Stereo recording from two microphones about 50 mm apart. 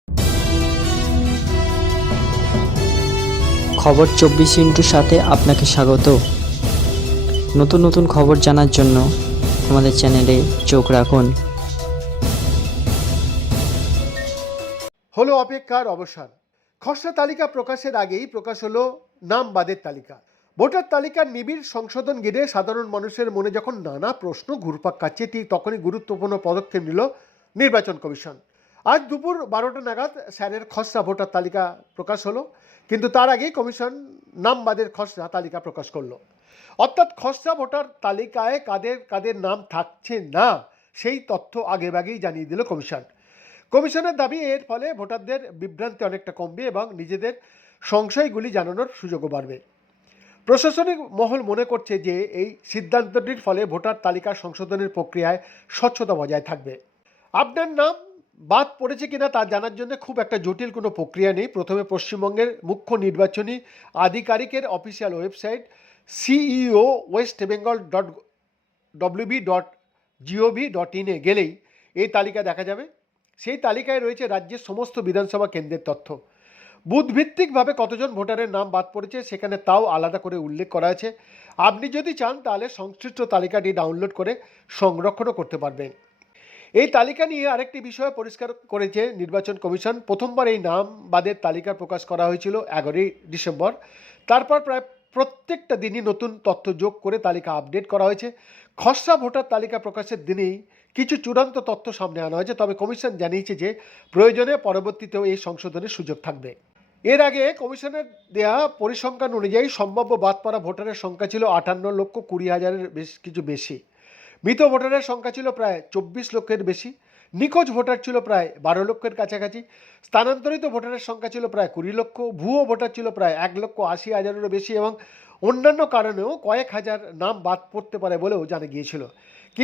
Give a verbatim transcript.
খবর চব্বিশ ইন্টুর সাথে আপনাকে স্বাগত। নতুন নতুন খবর জানার জন্য আমাদের চ্যানেলে চোখ রাখুন। হলো অপেক্ষার অবসান। খসড়া তালিকা প্রকাশের আগেই প্রকাশ হলো নাম বাদের তালিকা। ভোটার তালিকার নিবিড় সংশোধন ঘিরে সাধারণ মানুষের মনে যখন নানা প্রশ্ন ঘুরপাক খাচ্ছে, ঠিক তখনই গুরুত্বপূর্ণ পদক্ষেপ নিল নির্বাচন কমিশন। আজ দুপুর বারোটা নাগাদ স্যারের খসড়া ভোটার তালিকা প্রকাশ হলো, কিন্তু তার আগেই কমিশন নাম বাদের খসড়া তালিকা প্রকাশ করলো। অর্থাৎ খসড়া ভোটার তালিকায় কাদের কাদের নাম থাকছে না সেই তথ্য আগেভাগেই জানিয়ে দিল কমিশন। কমিশনের দাবি, এর ফলে ভোটারদের বিভ্রান্তি অনেকটা কমবে এবং নিজেদের সংশয়গুলি জানানোর সুযোগও বাড়বে। প্রশাসনিক মহল মনে করছে যে এই সিদ্ধান্তটির ফলে ভোটার তালিকা সংশোধনের প্রক্রিয়ায় স্বচ্ছতা বজায় থাকবে। আপনার নাম বাদ পড়েছে কিনা তা জানার জন্য খুব একটা জটিল কোনো প্রক্রিয়া নেই। প্রথমে পশ্চিমবঙ্গের মুখ্য নির্বাচনী আধিকারিকের official website CEO West Bengal dot WB dot gov dot ইনে গেলেই এই তালিকা দেখা যাবে। সেই তালিকায় রয়েছে রাজ্যের সমস্ত বিধানসভা কেন্দ্রের তথ্য। বুথভিত্তিকভাবে কতজন ভোটারের নাম বাদ পড়েছে সেখানে তাও আলাদা করে উল্লেখ করা আছে। আপনি যদি চান তাহলে সংশ্লিষ্ট তালিকাটি ডাউনলোড করে সংরক্ষণও করতে পারবেন। এই তালিকা নিয়ে আরেকটি বিষয় পরিষ্কার করেছে নির্বাচন কমিশন। প্রথমবার এই নাম বাদের তালিকা প্রকাশ করা হয়েছিল এগারোই ডিসেম্বর। তারপর প্রায় প্রত্যেকটা দিনই নতুন তথ্য যোগ করে তালিকা আপডেট করা হয়েছে। খসড়া ভোটার তালিকা প্রকাশের দিনেই কিছু চূড়ান্ত তথ্য সামনে আনা হয়েছে, তবে কমিশন জানিয়েছে যে প্রয়োজনে পরবর্তীতেও এই সংশোধনের সুযোগ থাকবে। এর আগে কমিশনের দেয়া পরিসংখ্যান অনুযায়ী সম্ভাব্য বাদ পড়া ভোটারের সংখ্যা ছিল আটান্ন লক্ষ কুড়ি হাজারের বেশ কিছু বেশি। মৃত ভোটারের সংখ্যা ছিল প্রায় চব্বিশ লক্ষের বেশি। নিখোঁজ ভোটার ছিল প্রায় বারো লক্ষের কাছাকাছি। স্থানান্তরিত ভোটারের সংখ্যা ছিল প্রায় কুড়ি লক্ষ। ভুয়ো ভোটার ছিল প্রায় এক লক্ষ আশি হাজারেরও বেশি এবং অন্যান্য কারণেও কয়েক হাজার নাম বাদ পড়তে পারে বলেও জানা গিয়েছিল।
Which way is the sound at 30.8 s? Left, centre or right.
Left.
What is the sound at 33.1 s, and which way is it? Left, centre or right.
Speech, left.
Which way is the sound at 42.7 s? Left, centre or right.
Left.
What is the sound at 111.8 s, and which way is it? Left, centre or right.
Speech, left.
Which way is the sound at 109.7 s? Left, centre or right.
Centre.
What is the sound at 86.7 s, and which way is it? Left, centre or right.
Speech, left.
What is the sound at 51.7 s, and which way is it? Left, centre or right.
Speech, left.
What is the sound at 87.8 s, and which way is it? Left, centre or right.
Speech, left.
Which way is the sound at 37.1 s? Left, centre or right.
Left.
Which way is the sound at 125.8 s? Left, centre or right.
Left.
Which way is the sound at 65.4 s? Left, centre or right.
Left.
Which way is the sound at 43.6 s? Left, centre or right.
Left.